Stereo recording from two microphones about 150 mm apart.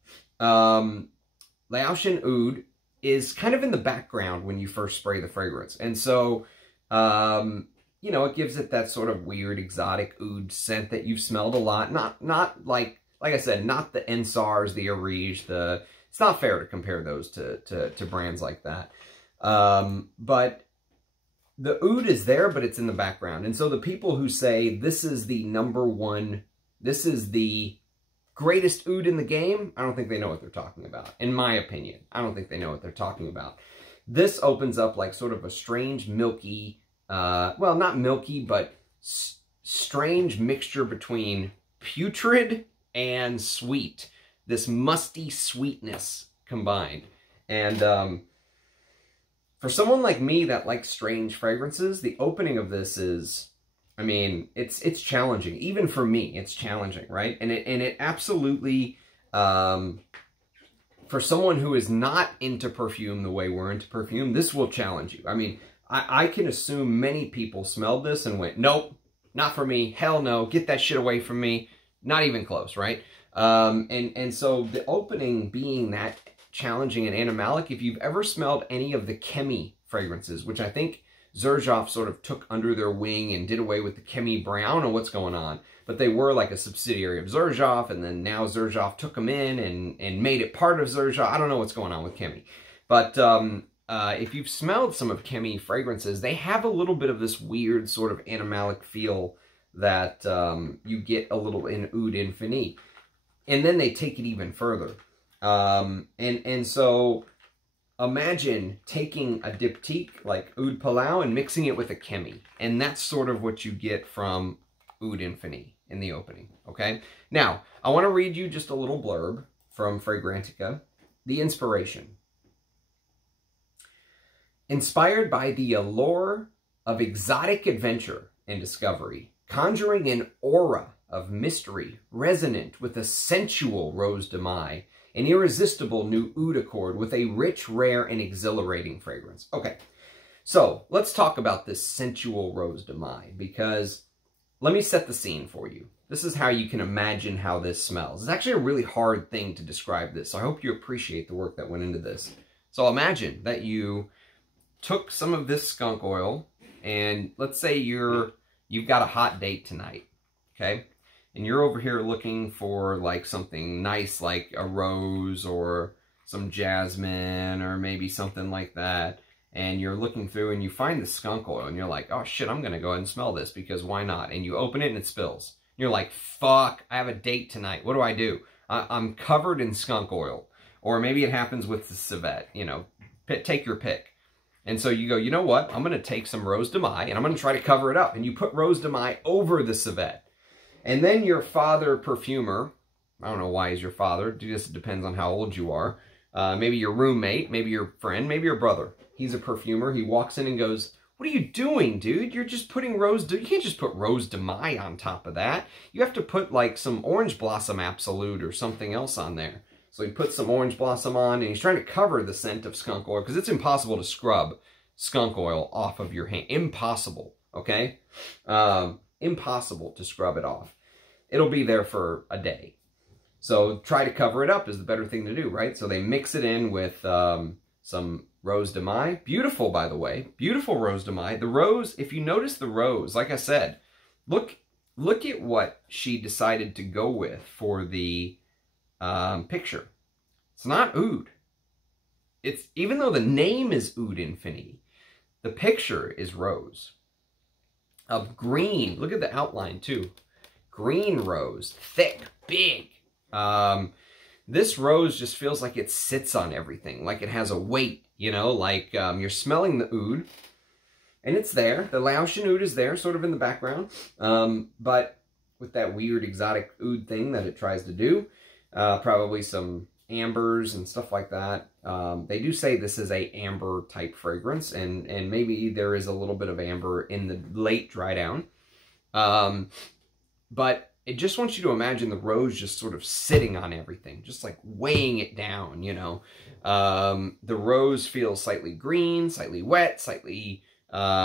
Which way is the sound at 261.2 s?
20° right (ahead or behind).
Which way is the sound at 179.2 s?
10° left (ahead or behind).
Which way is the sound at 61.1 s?
15° right (ahead or behind).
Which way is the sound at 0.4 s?
15° right (ahead or behind).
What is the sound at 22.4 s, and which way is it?
Speech, 15° right (ahead or behind).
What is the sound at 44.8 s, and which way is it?
Speech, centre (ahead or behind).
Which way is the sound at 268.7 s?
15° right (ahead or behind).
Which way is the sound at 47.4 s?
20° right (ahead or behind).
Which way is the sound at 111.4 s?
Centre (ahead or behind).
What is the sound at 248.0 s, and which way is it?
Speech, 10° left (ahead or behind).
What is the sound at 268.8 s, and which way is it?
Speech, 15° right (ahead or behind).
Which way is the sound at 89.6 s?
15° right (ahead or behind).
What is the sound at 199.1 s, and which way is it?
Speech, 15° right (ahead or behind).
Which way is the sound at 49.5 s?
20° right (ahead or behind).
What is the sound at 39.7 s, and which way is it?
Speech, 15° right (ahead or behind).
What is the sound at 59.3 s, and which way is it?
Speech, 20° right (ahead or behind).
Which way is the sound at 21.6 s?
15° right (ahead or behind).